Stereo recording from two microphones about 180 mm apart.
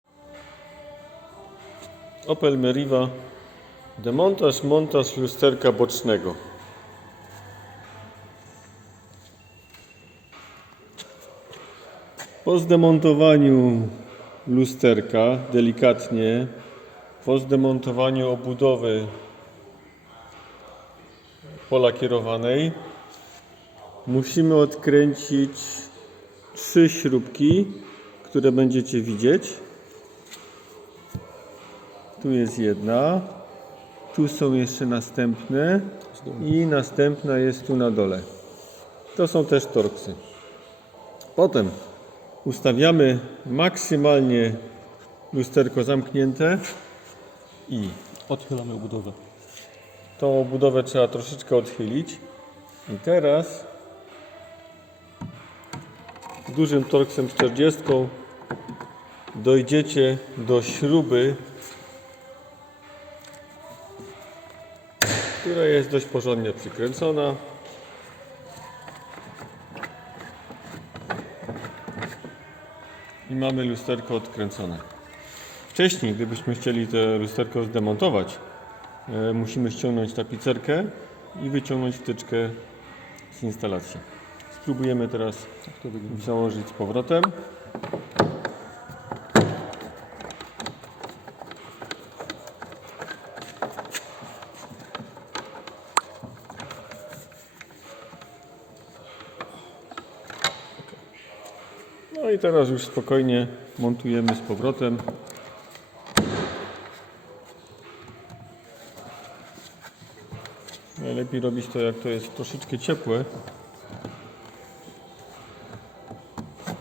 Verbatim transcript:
Opel Meriva, demontaż, montaż lusterka bocznego. Po zdemontowaniu lusterka delikatnie, po zdemontowaniu obudowy polakierowanej musimy odkręcić trzy śrubki, które będziecie widzieć. Tu jest jedna, tu są jeszcze następne i następna jest tu na dole. To są też torksy. Potem ustawiamy maksymalnie lusterko zamknięte i odchylamy obudowę. Tą obudowę trzeba troszeczkę odchylić. I teraz dużym torksem czterdziestką dojdziecie do śruby, która jest dość porządnie przykręcona. I mamy lusterko odkręcone. Wcześniej, gdybyśmy chcieli to lusterko zdemontować, e, musimy ściągnąć tapicerkę i wyciągnąć wtyczkę z instalacji. Spróbujemy teraz założyć z powrotem. No i teraz już spokojnie montujemy z powrotem. Najlepiej robić to, jak to jest troszeczkę ciepłe.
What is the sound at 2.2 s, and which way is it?
A man's voice, 10° left (ahead or behind).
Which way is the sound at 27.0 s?
40° right (ahead or behind).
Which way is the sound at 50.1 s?
5° left (ahead or behind).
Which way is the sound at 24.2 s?
10° left (ahead or behind).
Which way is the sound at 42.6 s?
10° left (ahead or behind).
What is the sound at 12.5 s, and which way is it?
A man's voice, centre (ahead or behind).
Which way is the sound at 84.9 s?
5° left (ahead or behind).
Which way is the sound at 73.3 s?
Centre (ahead or behind).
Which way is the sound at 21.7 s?
Centre (ahead or behind).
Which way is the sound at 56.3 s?
Centre (ahead or behind).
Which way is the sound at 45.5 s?
5° left (ahead or behind).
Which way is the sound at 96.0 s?
70° right (ahead or behind).